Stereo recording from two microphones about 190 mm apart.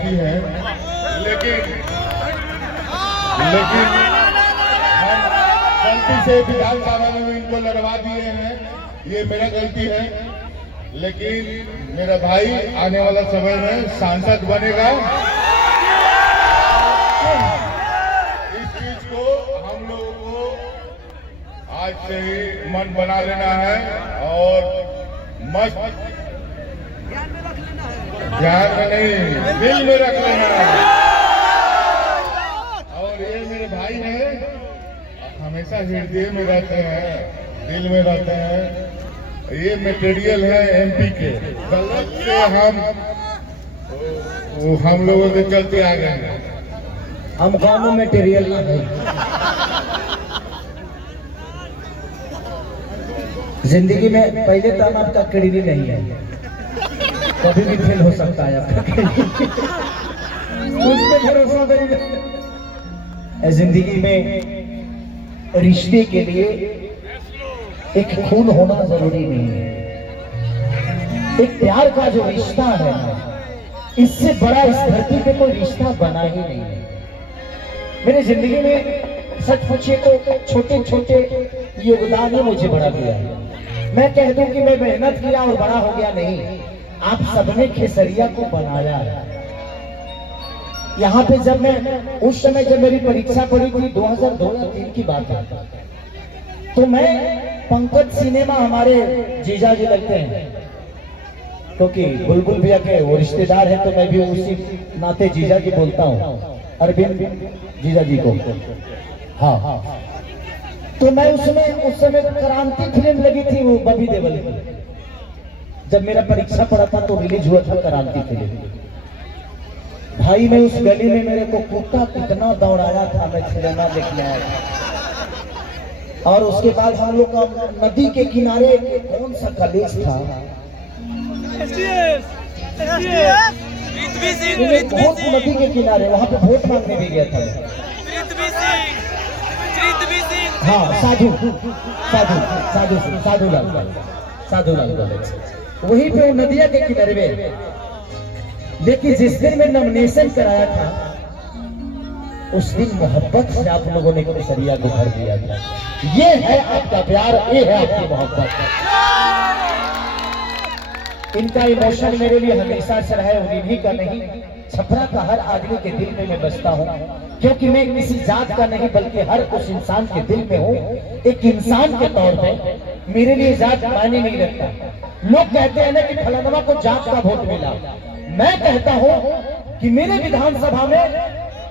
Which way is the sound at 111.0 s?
45° left (ahead or behind).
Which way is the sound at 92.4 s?
45° left (ahead or behind).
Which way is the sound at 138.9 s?
45° right (ahead or behind).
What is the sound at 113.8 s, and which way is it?
A man's voice, 40° left (ahead or behind).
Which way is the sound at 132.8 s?
10° left (ahead or behind).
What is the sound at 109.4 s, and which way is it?
A man's voice, 45° left (ahead or behind).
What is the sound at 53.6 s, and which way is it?
A man's voice, 55° left (ahead or behind).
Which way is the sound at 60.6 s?
60° left (ahead or behind).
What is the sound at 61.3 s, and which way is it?
A man's voice, 55° left (ahead or behind).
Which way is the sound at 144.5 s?
55° left (ahead or behind).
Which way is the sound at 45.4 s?
55° left (ahead or behind).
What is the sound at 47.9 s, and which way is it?
A man's voice, 55° left (ahead or behind).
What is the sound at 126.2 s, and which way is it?
A man's voice, 45° left (ahead or behind).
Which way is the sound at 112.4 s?
40° left (ahead or behind).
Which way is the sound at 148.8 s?
55° left (ahead or behind).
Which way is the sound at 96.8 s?
45° left (ahead or behind).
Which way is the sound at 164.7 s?
40° left (ahead or behind).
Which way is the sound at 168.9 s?
40° left (ahead or behind).